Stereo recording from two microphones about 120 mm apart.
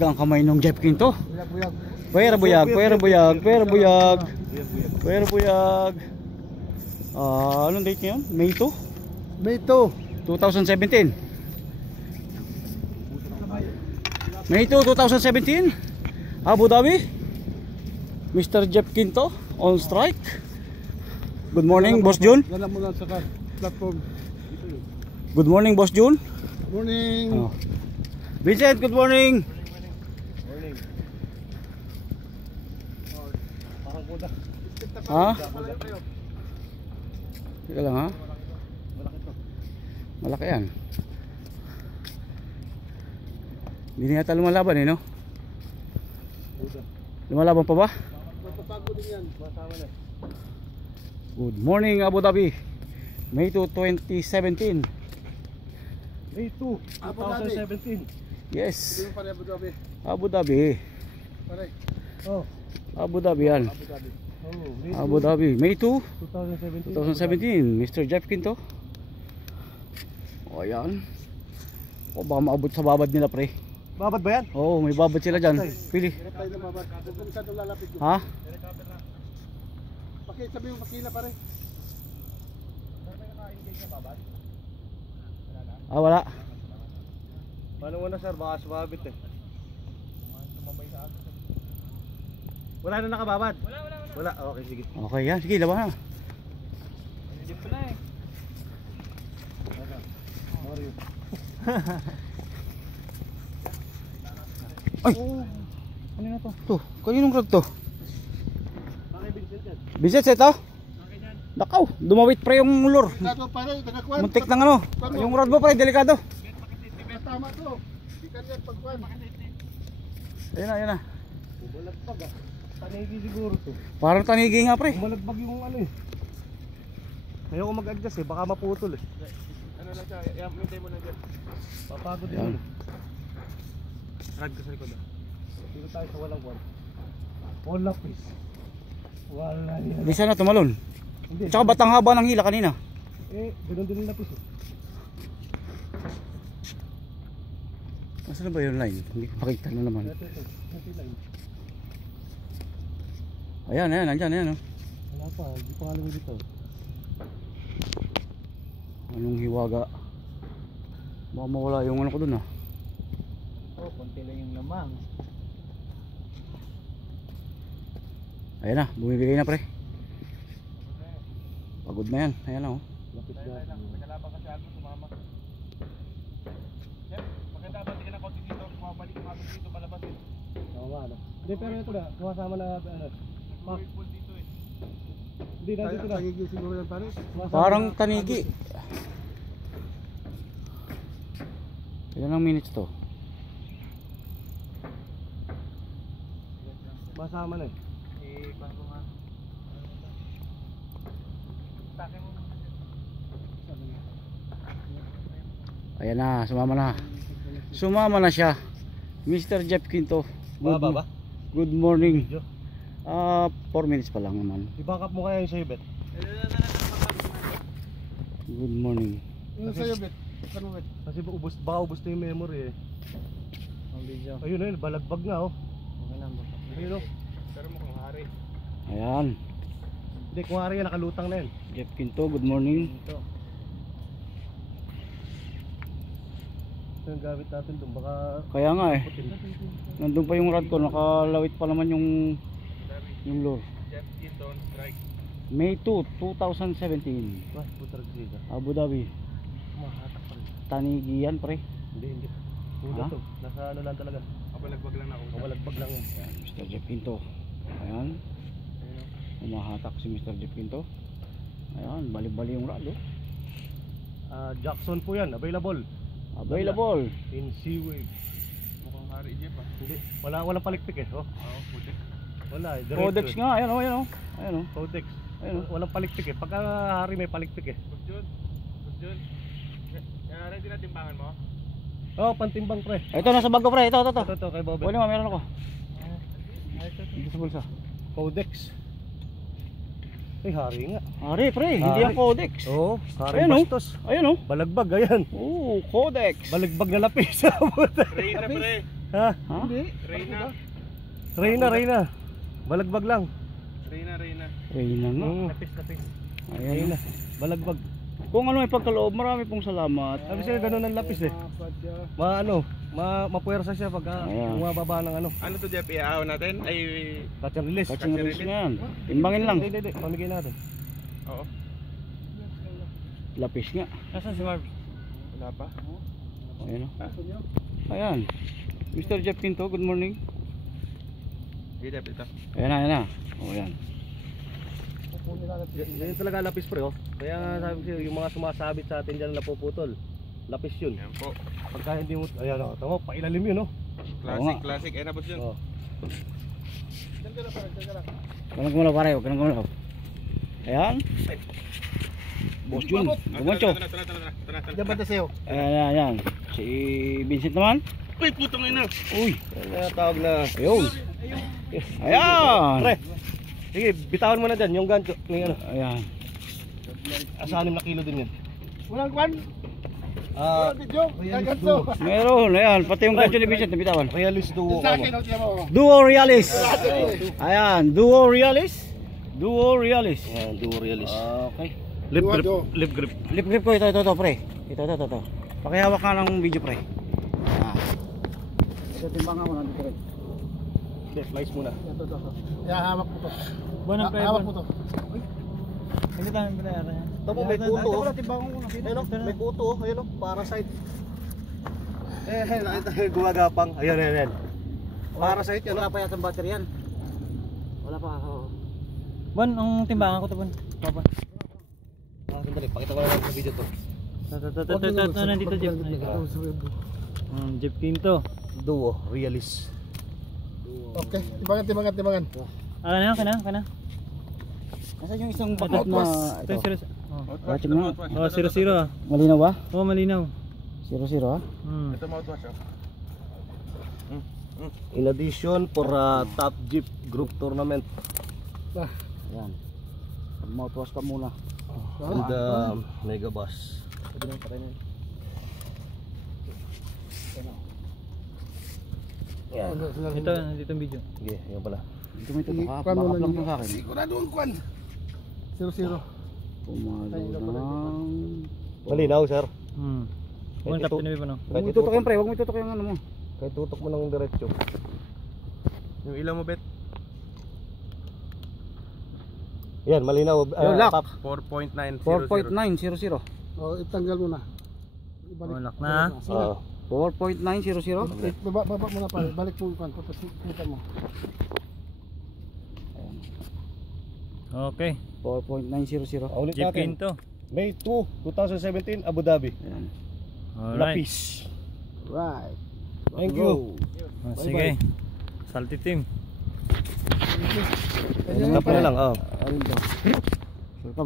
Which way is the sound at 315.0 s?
30° right (ahead or behind).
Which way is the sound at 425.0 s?
80° right.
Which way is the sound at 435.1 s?
35° right (ahead or behind).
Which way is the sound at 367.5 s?
40° right (ahead or behind).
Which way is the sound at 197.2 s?
20° right (ahead or behind).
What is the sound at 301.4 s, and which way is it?
Speech, 20° right (ahead or behind).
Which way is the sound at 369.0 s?
5° left (ahead or behind).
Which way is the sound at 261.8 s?
10° left (ahead or behind).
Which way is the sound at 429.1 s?
35° right (ahead or behind).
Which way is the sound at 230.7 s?
15° right (ahead or behind).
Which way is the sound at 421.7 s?
45° right (ahead or behind).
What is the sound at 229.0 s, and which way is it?
Speech, centre (ahead or behind).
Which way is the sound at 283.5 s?
35° left (ahead or behind).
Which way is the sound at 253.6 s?
25° right (ahead or behind).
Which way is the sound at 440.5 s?
25° right (ahead or behind).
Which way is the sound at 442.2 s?
40° right (ahead or behind).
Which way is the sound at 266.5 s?
10° right (ahead or behind).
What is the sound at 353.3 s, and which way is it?
Speech, 45° left (ahead or behind).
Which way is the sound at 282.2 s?
35° right (ahead or behind).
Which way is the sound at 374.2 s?
40° right (ahead or behind).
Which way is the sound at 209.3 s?
Centre (ahead or behind).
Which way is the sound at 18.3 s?
30° right (ahead or behind).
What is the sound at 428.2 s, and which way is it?
Speech, 70° right (ahead or behind).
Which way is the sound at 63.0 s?
10° left (ahead or behind).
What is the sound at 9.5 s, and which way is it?
Speech, 10° right (ahead or behind).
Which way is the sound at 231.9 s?
5° left (ahead or behind).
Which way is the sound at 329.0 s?
20° right (ahead or behind).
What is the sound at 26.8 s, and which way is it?
Speech, 10° left (ahead or behind).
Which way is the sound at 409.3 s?
40° right (ahead or behind).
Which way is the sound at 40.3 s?
15° right (ahead or behind).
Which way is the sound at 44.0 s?
20° right (ahead or behind).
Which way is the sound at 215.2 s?
10° right (ahead or behind).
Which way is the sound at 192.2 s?
5° right (ahead or behind).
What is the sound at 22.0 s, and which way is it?
Speech, 20° right (ahead or behind).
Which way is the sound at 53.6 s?
15° right (ahead or behind).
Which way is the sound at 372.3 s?
15° right (ahead or behind).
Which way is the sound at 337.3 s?
5° left (ahead or behind).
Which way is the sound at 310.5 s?
35° right (ahead or behind).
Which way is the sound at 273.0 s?
30° left (ahead or behind).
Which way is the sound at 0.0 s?
15° left (ahead or behind).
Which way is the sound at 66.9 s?
10° right (ahead or behind).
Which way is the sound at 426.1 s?
35° right (ahead or behind).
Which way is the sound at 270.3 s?
20° right (ahead or behind).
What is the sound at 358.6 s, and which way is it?
Speech, 5° left (ahead or behind).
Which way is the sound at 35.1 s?
15° right (ahead or behind).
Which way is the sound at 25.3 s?
25° right (ahead or behind).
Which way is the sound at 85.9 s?
5° right (ahead or behind).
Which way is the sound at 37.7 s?
15° right (ahead or behind).